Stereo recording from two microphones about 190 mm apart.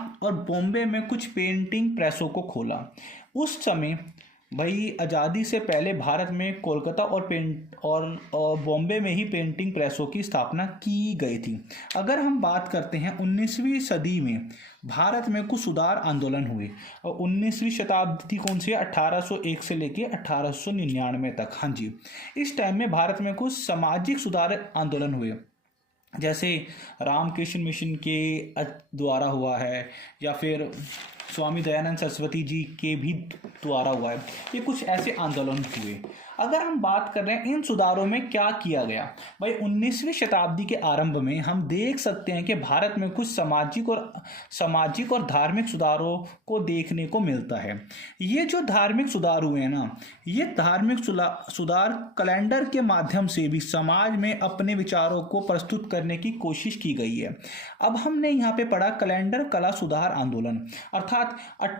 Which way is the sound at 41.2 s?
65° left (ahead or behind).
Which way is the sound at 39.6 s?
50° left (ahead or behind).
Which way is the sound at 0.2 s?
90° left.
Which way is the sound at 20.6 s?
50° left (ahead or behind).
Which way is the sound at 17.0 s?
45° left (ahead or behind).